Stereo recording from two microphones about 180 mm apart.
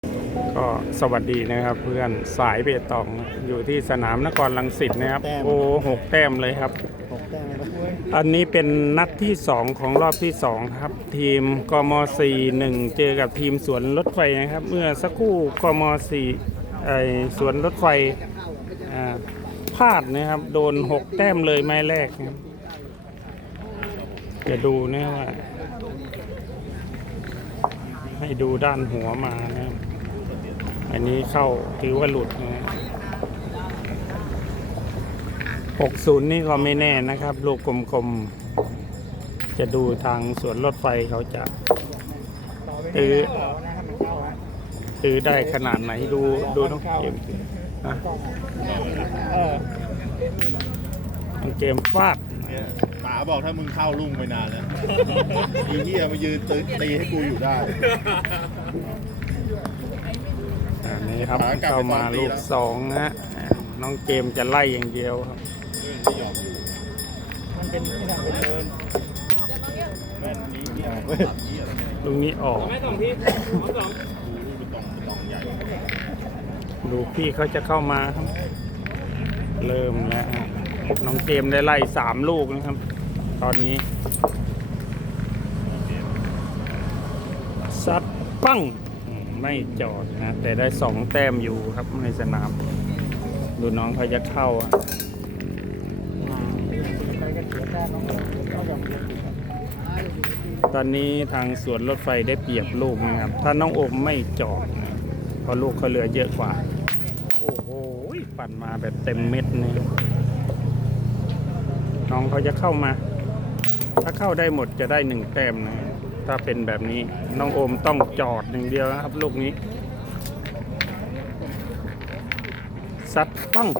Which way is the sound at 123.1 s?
15° left (ahead or behind).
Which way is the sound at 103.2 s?
25° left (ahead or behind).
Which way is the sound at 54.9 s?
35° right (ahead or behind).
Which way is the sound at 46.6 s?
35° right (ahead or behind).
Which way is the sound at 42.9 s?
15° left (ahead or behind).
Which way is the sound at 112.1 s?
15° left (ahead or behind).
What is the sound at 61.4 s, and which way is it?
Speech, 55° right (ahead or behind).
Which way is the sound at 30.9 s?
30° left (ahead or behind).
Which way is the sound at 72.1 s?
25° left (ahead or behind).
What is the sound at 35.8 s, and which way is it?
Speech, 10° left (ahead or behind).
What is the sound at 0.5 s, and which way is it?
Speech, 5° left (ahead or behind).